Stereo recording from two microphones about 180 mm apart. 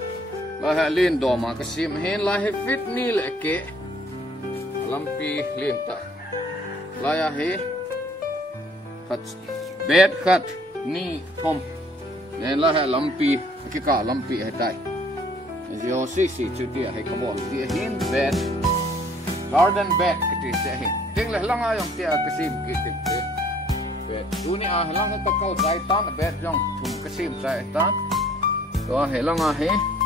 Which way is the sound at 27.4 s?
5° right (ahead or behind).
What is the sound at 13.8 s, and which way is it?
Speech, 55° right (ahead or behind).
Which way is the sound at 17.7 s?
Centre (ahead or behind).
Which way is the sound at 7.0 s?
5° left (ahead or behind).